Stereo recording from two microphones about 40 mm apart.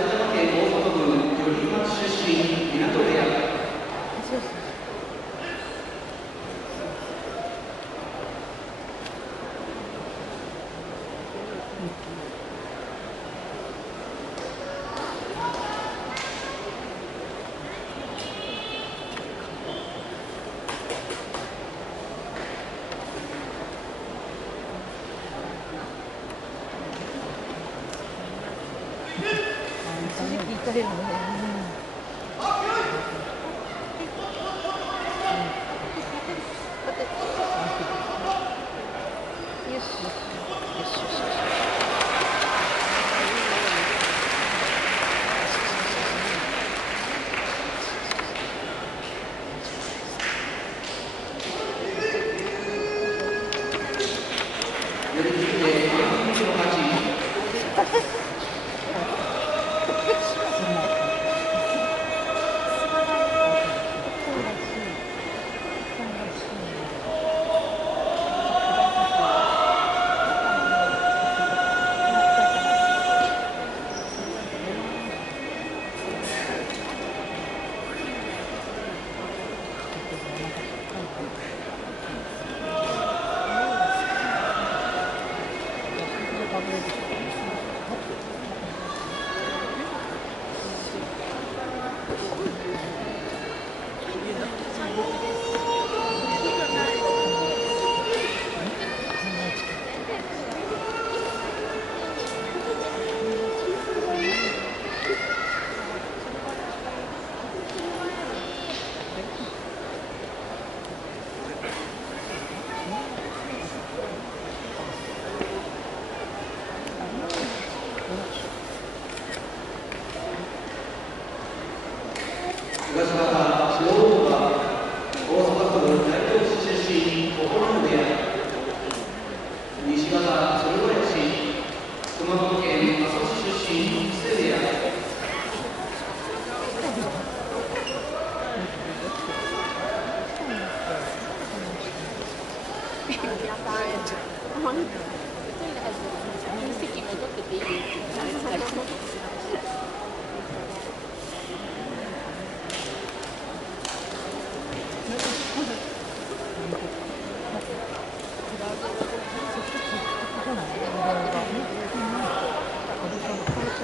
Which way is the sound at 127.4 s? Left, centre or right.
Centre.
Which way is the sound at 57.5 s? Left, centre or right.
Left.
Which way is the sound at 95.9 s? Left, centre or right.
Centre.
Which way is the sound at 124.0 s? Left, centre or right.
Left.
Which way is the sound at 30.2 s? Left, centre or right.
Left.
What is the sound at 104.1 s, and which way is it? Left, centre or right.
Meow, left.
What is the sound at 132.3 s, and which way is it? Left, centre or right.
Chant, centre.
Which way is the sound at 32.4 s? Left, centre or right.
Centre.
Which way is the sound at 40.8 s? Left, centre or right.
Left.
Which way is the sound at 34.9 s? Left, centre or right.
Centre.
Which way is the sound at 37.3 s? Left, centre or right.
Centre.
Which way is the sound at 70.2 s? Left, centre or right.
Centre.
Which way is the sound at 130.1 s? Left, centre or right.
Centre.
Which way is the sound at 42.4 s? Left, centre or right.
Centre.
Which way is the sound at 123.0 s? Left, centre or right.
Centre.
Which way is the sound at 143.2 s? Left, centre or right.
Centre.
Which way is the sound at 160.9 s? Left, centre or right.
Left.